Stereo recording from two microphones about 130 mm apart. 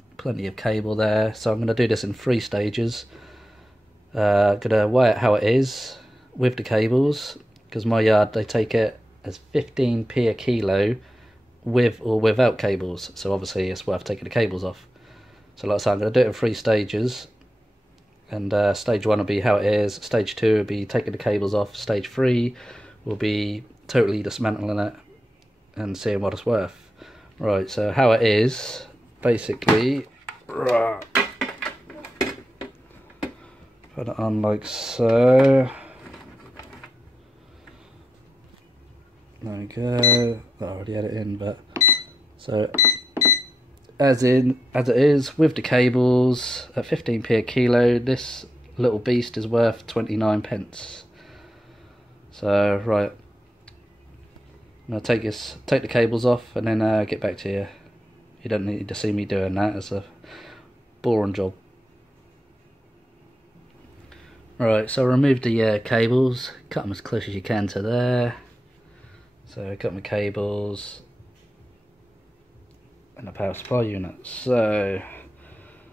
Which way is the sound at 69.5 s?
Centre (ahead or behind).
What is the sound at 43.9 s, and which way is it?
Speech, 25° right (ahead or behind).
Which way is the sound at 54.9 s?
Centre (ahead or behind).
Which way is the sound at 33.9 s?
Centre (ahead or behind).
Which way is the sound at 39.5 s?
25° right (ahead or behind).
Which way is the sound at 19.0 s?
5° right (ahead or behind).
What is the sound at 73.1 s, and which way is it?
Speech, 15° left (ahead or behind).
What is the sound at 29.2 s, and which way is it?
Speech, 10° right (ahead or behind).